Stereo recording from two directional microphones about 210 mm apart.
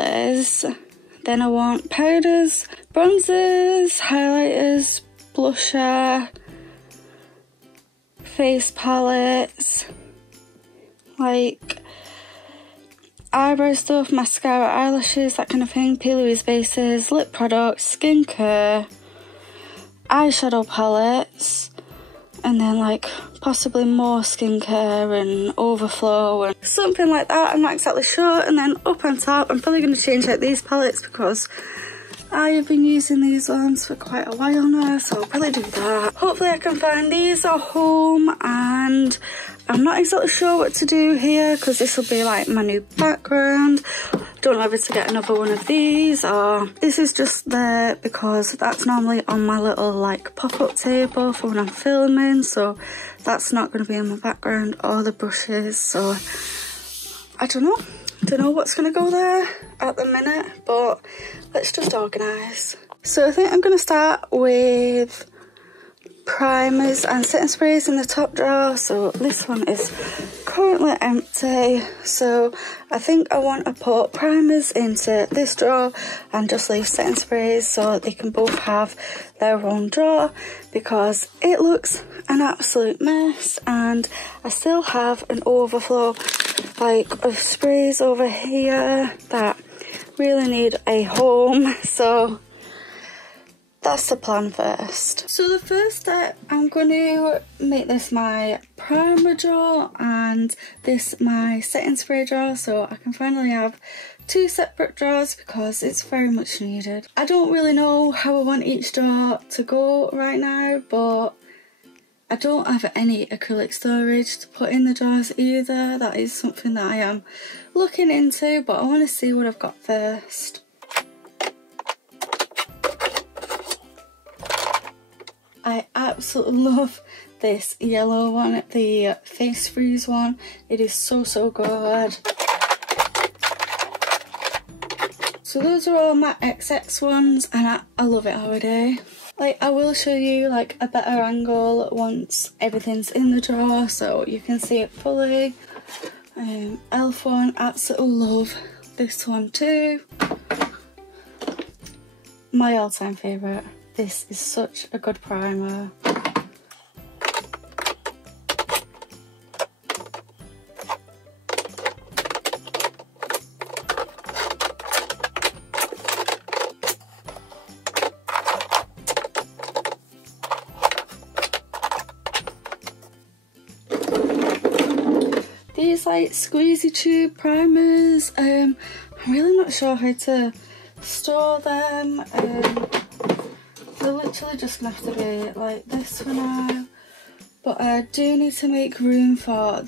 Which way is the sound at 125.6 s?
45° left (ahead or behind).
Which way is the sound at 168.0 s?
Centre (ahead or behind).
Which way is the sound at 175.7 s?
35° left (ahead or behind).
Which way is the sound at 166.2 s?
10° left (ahead or behind).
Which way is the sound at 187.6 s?
50° left (ahead or behind).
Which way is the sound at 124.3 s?
Centre (ahead or behind).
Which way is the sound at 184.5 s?
35° left (ahead or behind).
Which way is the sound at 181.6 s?
35° left (ahead or behind).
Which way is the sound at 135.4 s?
50° left (ahead or behind).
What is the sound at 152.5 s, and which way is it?
Speech, 35° left (ahead or behind).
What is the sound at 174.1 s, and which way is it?
Sewing machine, centre (ahead or behind).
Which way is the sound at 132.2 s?
Centre (ahead or behind).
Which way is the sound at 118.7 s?
50° left (ahead or behind).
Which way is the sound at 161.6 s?
5° left (ahead or behind).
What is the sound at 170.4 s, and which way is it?
Music, centre (ahead or behind).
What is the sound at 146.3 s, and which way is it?
Speech, 35° left (ahead or behind).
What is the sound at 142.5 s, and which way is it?
Speech, 35° left (ahead or behind).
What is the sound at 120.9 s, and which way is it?
Music, centre (ahead or behind).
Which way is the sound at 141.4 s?
30° left (ahead or behind).